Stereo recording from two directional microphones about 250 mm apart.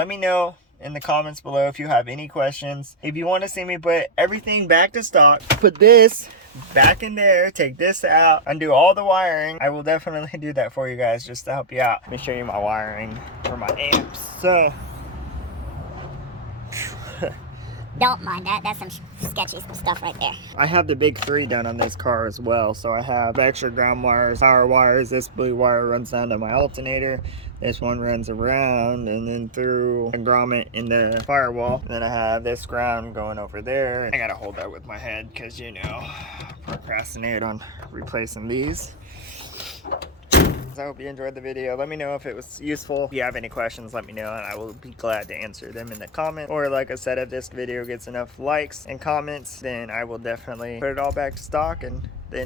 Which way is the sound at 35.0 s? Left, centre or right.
Centre.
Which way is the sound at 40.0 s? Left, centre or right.
Left.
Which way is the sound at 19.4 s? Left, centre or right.
Centre.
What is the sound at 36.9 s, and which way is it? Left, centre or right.
Speech, right.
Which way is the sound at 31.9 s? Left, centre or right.
Centre.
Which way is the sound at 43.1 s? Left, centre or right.
Centre.